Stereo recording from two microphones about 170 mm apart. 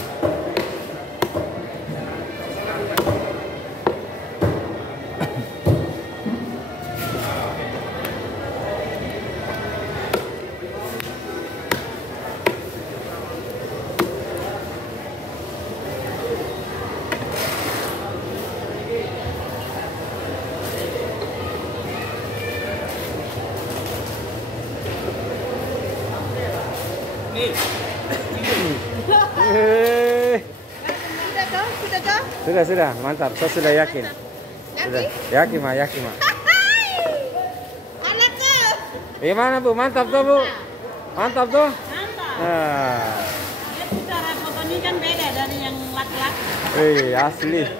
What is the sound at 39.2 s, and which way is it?
Speech, 5° left (ahead or behind).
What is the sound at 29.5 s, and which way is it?
Livestock, 5° right (ahead or behind).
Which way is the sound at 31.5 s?
15° right (ahead or behind).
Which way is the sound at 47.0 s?
15° left (ahead or behind).